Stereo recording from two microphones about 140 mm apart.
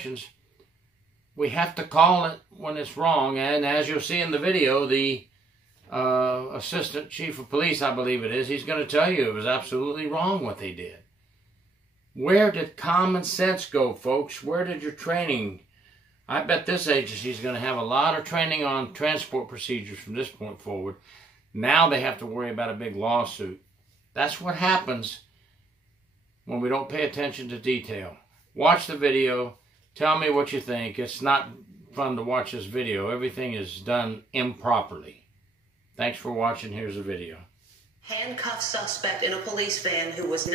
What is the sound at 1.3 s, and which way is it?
Speech, 5° left (ahead or behind).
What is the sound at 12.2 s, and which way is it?
Speech, 5° left (ahead or behind).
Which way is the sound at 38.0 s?
25° right (ahead or behind).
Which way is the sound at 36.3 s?
5° left (ahead or behind).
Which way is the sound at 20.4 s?
5° left (ahead or behind).